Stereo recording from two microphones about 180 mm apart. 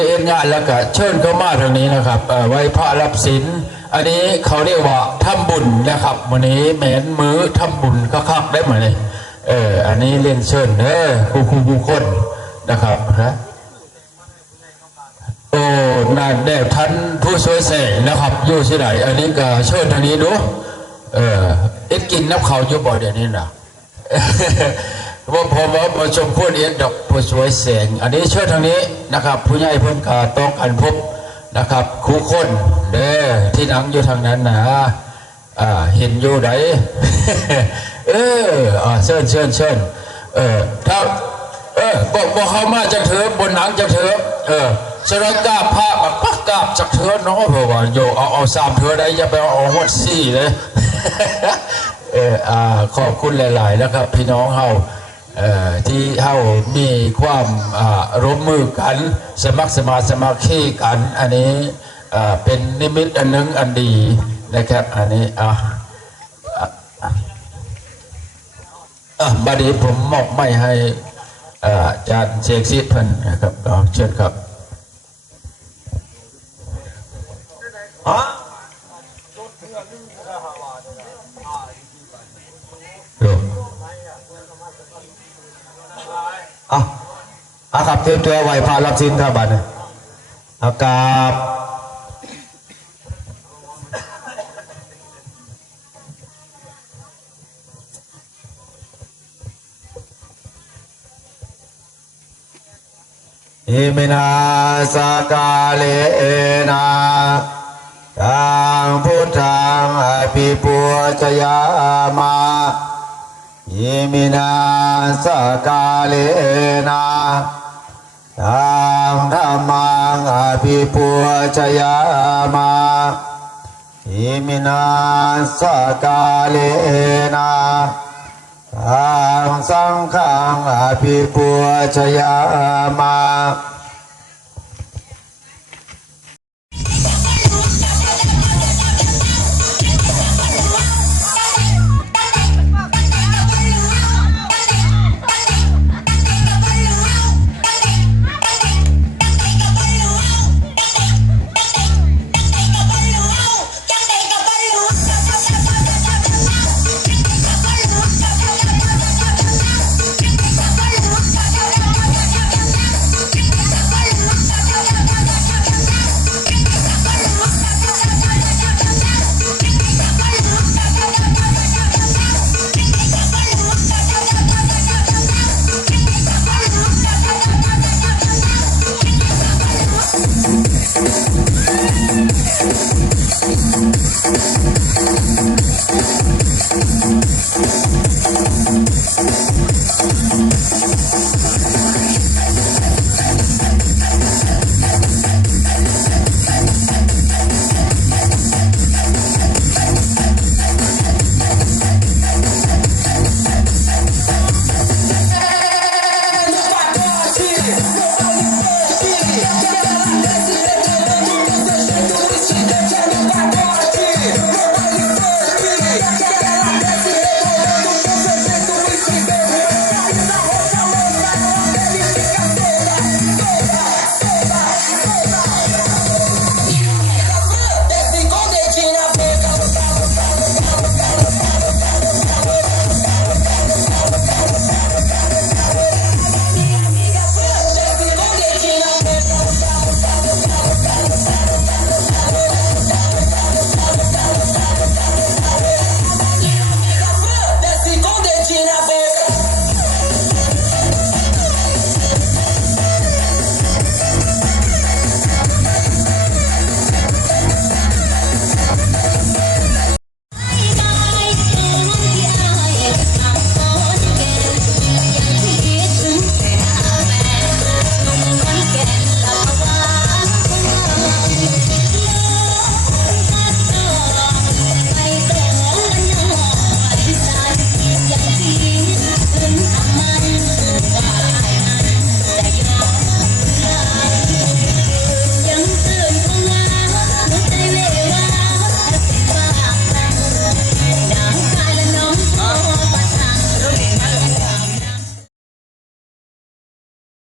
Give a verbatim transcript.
เอ็นญาติแล้วก็เชิญเข้ามาทางนี้นะครับไว้พระรับศีลอันนี้เขาเรียกว่าทำบุญนะครับวันนี้แหมนมือทำบุญก็คักได้เหมือนเลยเอออันนี้เรียนเชิญเด้อผู้ผู้ผู้คนนะครับนะโอ้นายแด่ท่านผู้ช่วยเสกนะครับอยู่ที่ไหนอันนี้ก็เชิญทางนี้ดูเออเอ็ดกินน้ำเขาอยู่บ่อยเดี๋ยวนี้นะว่าพอมาประชุมพูดเอ็ดดอกผู้ช่วยเสกอันนี้เชิญทางนี้นะครับผู้ใหญ่เพิ่งกาต้องการพบนะครับคู่คนเด้อที่นั่งอยู่ทางนั้นนะอ่าเห็นอยู่ไหนเอออ่าเชิญเชิญเชิญเออถ้าเออบอกบอกเขามาจากเถอะบนหนังจากเถอะเออสระกาบผ้าแบบปักกาบจากเถอะน้องเพราะว่าโยเอาเอาสามเถอะได้จะไปเอาหมดสี่เลยเอออ่าขอบคุณหลายๆนะครับพี่น้องเฮาเอ่อที่เฮามีความอ่าร่วมมือกันสมัครสมาสมัครขี้กันอันนี้อ่าเป็นนิมิตอันหนึ่งอันดีนะครับอันนี้อ่าอ่าบัดนี้ผมมอบไม่ให้อาจารย์เสกสิทธิ์พันนะครับเชิญครับฮะอ่ะอาขับเตรียมตัวไหวพารับสินครับบัดนี้อากาศอิมินาสกาเลนะตังพุทธังอภิปูชยามาอิมินาสกาเลนะตังธัมมังอภิปูชยามาอิมินาสกาเลนะตังสังฆังอภิปูชยามา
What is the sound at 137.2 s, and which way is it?
Music, 35° left (ahead or behind).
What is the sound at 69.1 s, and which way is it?
A man's voice, centre (ahead or behind).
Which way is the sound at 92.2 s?
55° right (ahead or behind).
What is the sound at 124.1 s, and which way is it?
Mantra, centre (ahead or behind).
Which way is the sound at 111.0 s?
10° left (ahead or behind).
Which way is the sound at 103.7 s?
10° left (ahead or behind).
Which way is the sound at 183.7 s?
55° left (ahead or behind).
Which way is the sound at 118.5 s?
5° left (ahead or behind).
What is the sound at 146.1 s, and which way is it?
Music, 55° left (ahead or behind).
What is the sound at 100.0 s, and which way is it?
Hiss, 15° left (ahead or behind).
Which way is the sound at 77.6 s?
Centre (ahead or behind).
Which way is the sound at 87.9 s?
Centre (ahead or behind).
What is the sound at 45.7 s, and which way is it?
A man's voice, centre (ahead or behind).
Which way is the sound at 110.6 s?
10° left (ahead or behind).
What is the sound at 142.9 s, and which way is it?
Music, 55° left (ahead or behind).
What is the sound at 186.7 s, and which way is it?
Music, 50° left (ahead or behind).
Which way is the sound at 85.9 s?
5° left (ahead or behind).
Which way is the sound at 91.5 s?
10° left (ahead or behind).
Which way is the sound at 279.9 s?
35° left (ahead or behind).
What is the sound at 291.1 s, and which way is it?
Music, 40° left (ahead or behind).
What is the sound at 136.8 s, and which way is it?
Music, 35° left (ahead or behind).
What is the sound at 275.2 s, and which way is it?
Music, 30° left (ahead or behind).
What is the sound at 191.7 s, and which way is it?
Music, 50° left (ahead or behind).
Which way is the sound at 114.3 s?
Centre (ahead or behind).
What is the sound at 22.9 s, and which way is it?
A man's voice, 5° left (ahead or behind).